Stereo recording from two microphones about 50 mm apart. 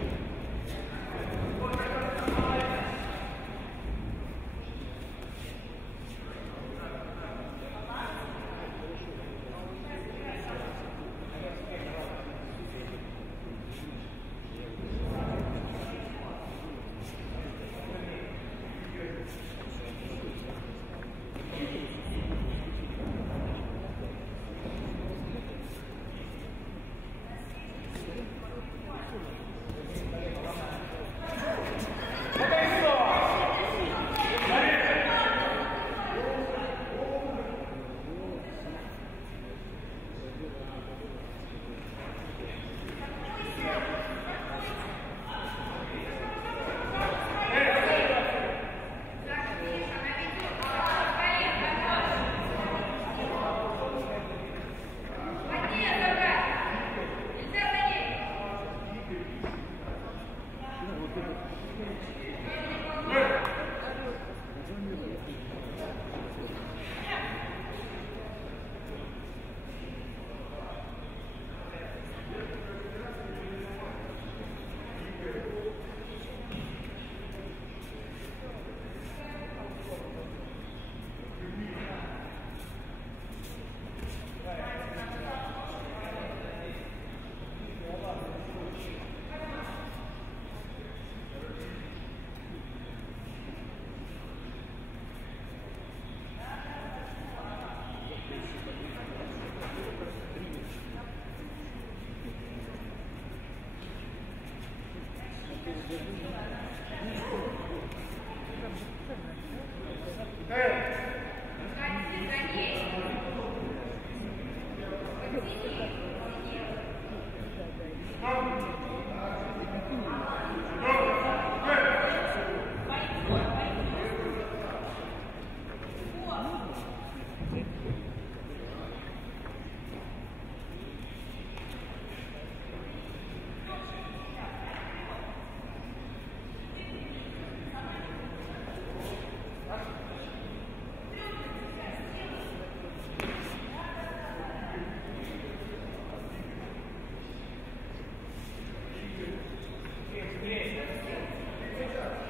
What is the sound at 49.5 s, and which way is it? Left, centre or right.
Basketball bounce, left.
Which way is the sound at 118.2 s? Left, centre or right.
Centre.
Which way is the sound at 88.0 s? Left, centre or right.
Left.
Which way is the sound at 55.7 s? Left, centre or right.
Left.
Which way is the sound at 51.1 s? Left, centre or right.
Left.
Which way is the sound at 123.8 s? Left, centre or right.
Left.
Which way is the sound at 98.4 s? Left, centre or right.
Left.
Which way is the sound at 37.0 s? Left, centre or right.
Left.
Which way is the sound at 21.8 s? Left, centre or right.
Left.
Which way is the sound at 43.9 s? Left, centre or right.
Left.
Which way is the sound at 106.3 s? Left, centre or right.
Left.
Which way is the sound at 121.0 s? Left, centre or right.
Left.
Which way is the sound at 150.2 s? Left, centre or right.
Left.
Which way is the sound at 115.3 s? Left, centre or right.
Left.